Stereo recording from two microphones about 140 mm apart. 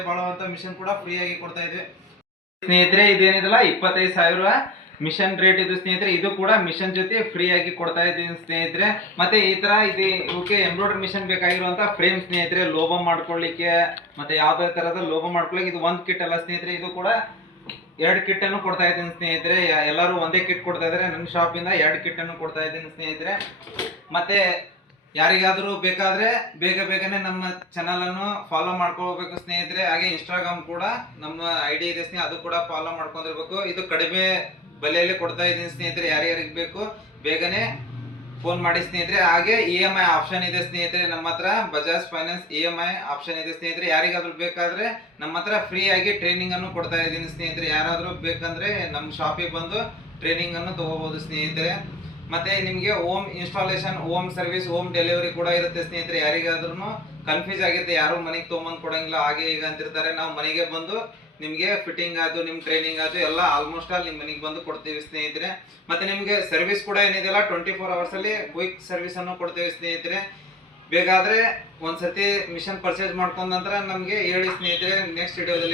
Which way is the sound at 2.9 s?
50° left (ahead or behind).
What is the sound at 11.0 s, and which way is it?
Speech, 55° left (ahead or behind).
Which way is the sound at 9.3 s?
40° left (ahead or behind).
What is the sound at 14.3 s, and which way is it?
Speech, 65° left (ahead or behind).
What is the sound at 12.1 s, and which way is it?
Speech, 20° left (ahead or behind).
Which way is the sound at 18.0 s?
50° left (ahead or behind).